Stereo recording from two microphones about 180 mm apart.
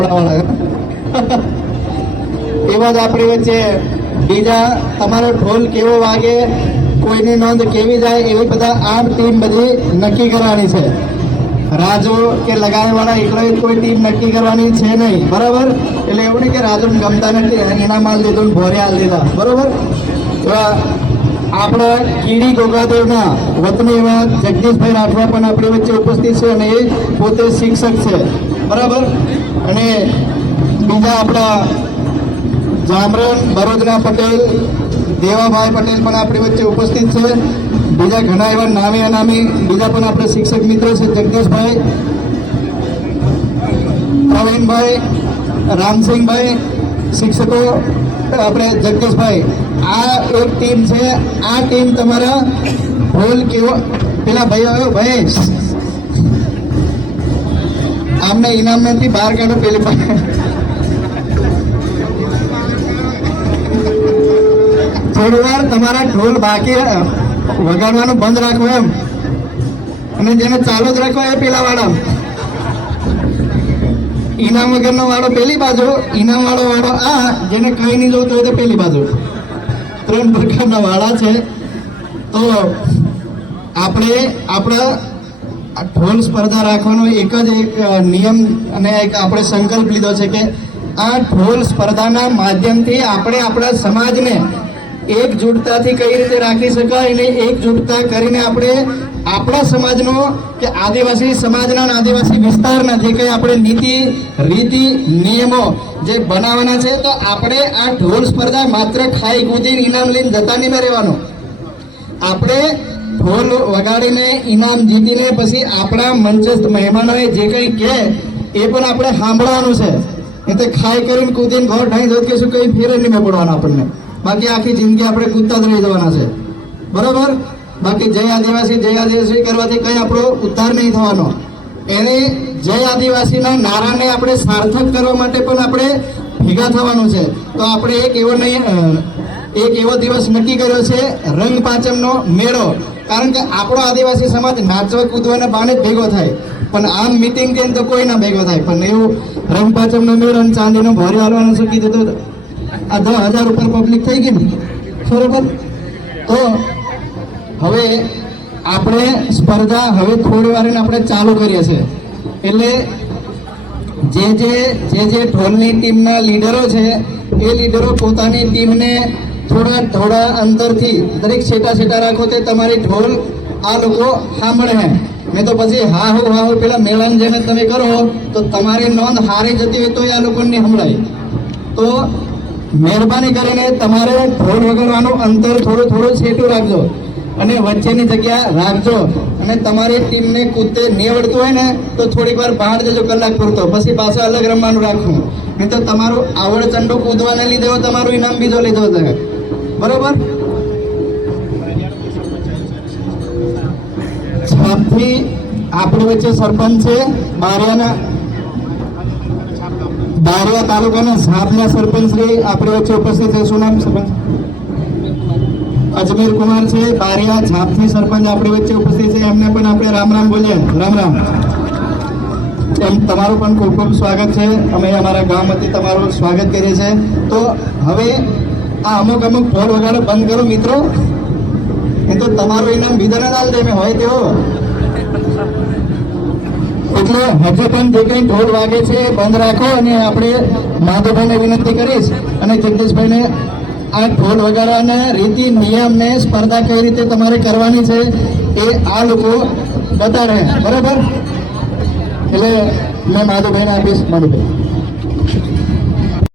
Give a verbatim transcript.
એમાં જ આપણી વચ્ચે બીજા તમારો ઢોલ કેવો વાગે, કોઈની નોંધ કેવી જાય, એવી બધા આઠ ટીમ બધી નક્કી કરવાની છે. રાજુ કે લગાવવાળા એકલો કોઈ ટીમ નક્કી કરવાની છે નહીં, બરાબર? એટલે એવું નહીં કે રાજુને ગમતા નથી એના માલ લીધું ને ભોરે હાલ દીધા, બરોબર? તો આપણા કીડી ગોગાદેવના વતની એવા જગદીશભાઈ રાઠવા પણ આપણી વચ્ચે ઉપસ્થિત છે અને એ પોતે શિક્ષક છે, બરાબર? અને બીજા આપણા જામરણ બરોદરા પટેલ દેવાભાઈ પટેલ પણ આપણી વચ્ચે ઉપસ્થિત છે. બીજા ઘણા એવા નામી અનામી બીજા પણ આપણે શિક્ષક મિત્રો છે, જગદીશભાઈ, પ્રવીણભાઈ, રામસિંહભાઈ, શિક્ષકો આપણે જગદીશભાઈ. આ એક ટીમ છે. આ ટીમ તમારા ઢોલ કેવો પેલા ભાઈ આવ્યો ભાઈ આમને ઇનામ નથી બહાર કાઢો પેલી થોડી વાર તમારા ઢોલ બાકી વગાડવાનું બંધ રાખો એમ, અને જેને ચાલુ જ રાખો એ પેલા વાળા. ઇનામ વગરનો વાળો પેલી બાજુ, ઇનામ વાળો વાળો આ, જેને કઈ નહીં જોતું હોય તો પેલી બાજુ. ત્રણ પ્રકારના વાળા છે. તો આપણે આપણા ઢોલ સ્પર્ધા રાખવાનો એક જ એક નિયમ અને એક આપણે સંકલ્પ લીધો છે કે આ ઢોલ સ્પર્ધાના માધ્યમથી આપણે આપણા સમાજને એકજૂટતાથી કઈ રીતે રાખી શકાય અને એકજૂટતા કરીને આપણે આપણા સમાજનો કે આદિવાસી સમાજના આદિવાસી વિસ્તારના જે કંઈ આપણે નીતિ રીતિ નિયમો જે બનાવવાના છે, તો આપણે આ ઢોલ સ્પર્ધા માત્ર ખાઈ કૂદીને ઇનામ લઈને જતા નહીં રહેવાનો. આપણે ઢોલ વગાડીને ઇનામ જીતીને પછી આપણા મંચસ્થ મહેમાનોએ જે કંઈ કહે એ પણ આપણે સાંભળવાનું છે. એ તો ખાઈ કરીને કૂદીને ઘર ઢાઈ દોત કે શું કંઈ ફેર નહીં પડવાનું આપણને. બાકી આખી જિંદગી આપણે કૂદતા જ રહી જવાના છે, બરોબર? બાકી જય આદિવાસી જય આદિવાસી કરવાથી કંઈ આપણો ઉદ્ધાર નહીં થવાનો. એને જય આદિવાસીના નારાને આપણે સાર્થક કરવા માટે પણ આપણે ભેગા થવાનું છે. તો આપણે એક એવો નહીં એક એવો દિવસ નક્કી કર્યો છે રંગ પાંચમનો મેળો. કારણ કે આપણો આદિવાસી સમાજ નાચવા કૂદવાના બાને જ ભેગો થાય, પણ આમ મિટિંગ કે તો કોઈ ના ભેગો થાય. પણ એવું રંગ પાંચમનો મેળો અને ચાંદીનો ભોરે હાલવાનું છે કીધું તો આ દસ હજાર ઉપર પબ્લિક થઈ ગઈ ને, બરોબર? તો હવે આપણે સ્પર્ધા હવે થોડી વાર આપણે ચાલુ કરીએ છીએ. એટલે જે જે જે જે ઢોલની ટીમના લીડરો છે એ લીડરો પોતાની ટીમને થોડા થોડા અંતરથી દરેક છેટા છેટા રાખો તે તમારી ઢોલ આ લોકો સાંભળે હે. નહીં તો પછી હા હું હા હું પેલા મેળાને જેને તમે કરો તો તમારી નોંધ હારી જતી હોય તો આ લોકોને સંભળાય. તો મહેરબાની કરીને તમારે ઢોલ વગાડવાનું અંતર થોડું થોડું છેટું રાખજો અને વચ્ચેની જગ્યા રાખજો. અને તમારી ટીમને કૂદતે નીવડતું હોય ને તો થોડીક વાર બહાર જજો કલાક પૂરતો, પછી પાછા અલગ રમવાનું રાખવું. નહીં તો તમારું આવડચંડું કૂદવાને લીધે તમારું ઇનામ બીજો લીધો તમે, બરોબર? છાપથી આપણી વચ્ચે સરપંચ છે બારિયાના બારિયા તાલુકાના ઝાપના સરપંચ શ્રી આપણી વચ્ચે ઉપસ્થિત છે. શું નામ સરપંચ? અજમેર કુમાર છે. બારિયા ઝાપથી સરપંચ આપણી વચ્ચે ઉપસ્થિત છે. એમને પણ આપણે રામ રામ બોલીએ. રામ રામ. એમ તમારું પણ ખૂબ ખૂબ સ્વાગત છે. અમે અમારા ગામ વતી તમારું સ્વાગત કરીએ છીએ. તો હવે આ અમુક અમુક ઢોલ વગાડો બંધ કરો મિત્રો. એ તો તમારું ઇનામ બીજાને દાલ દે મેં હોય તેવો. એટલે હજુ પણ જે કંઈ ઢોલ વાગે છે બંધ રાખો. અને આપણે માધવભાઈને વિનંતી કરીશ અને જગદીશભાઈને આ ઢોલ વગાડવાના રીતિ નિયમને સ્પર્ધા કઈ રીતે તમારે કરવાની છે એ આ લોકો બતાડે, બરાબર? એટલે મેં માધવભાઈને આપીશ. માધવભાઈ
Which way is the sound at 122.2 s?
25° left (ahead or behind).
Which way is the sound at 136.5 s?
25° left (ahead or behind).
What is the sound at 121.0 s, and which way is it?
A man's voice, 25° right (ahead or behind).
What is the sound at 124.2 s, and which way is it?
A man's voice, 25° left (ahead or behind).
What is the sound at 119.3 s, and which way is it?
A man's voice, centre (ahead or behind).